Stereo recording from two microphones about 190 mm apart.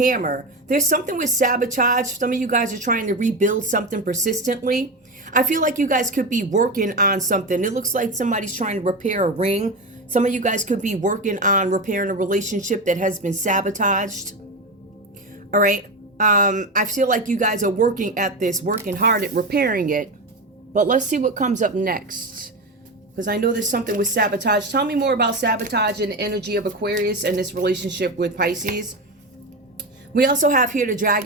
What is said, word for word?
Hammer. There's something with sabotage. Some of you guys are trying to rebuild something persistently. I feel like you guys could be working on something. It looks like somebody's trying to repair a ring. Some of you guys could be working on repairing a relationship that has been sabotaged. All right. Um, I feel like you guys are working at this, working hard at repairing it. But let's see what comes up next. Because I know there's something with sabotage. Tell me more about sabotage and the energy of Aquarius and this relationship with Pisces. We also have here the dragon.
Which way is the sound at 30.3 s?
45° right (ahead or behind).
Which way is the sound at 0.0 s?
45° right (ahead or behind).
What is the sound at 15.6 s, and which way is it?
Speech, 45° right (ahead or behind).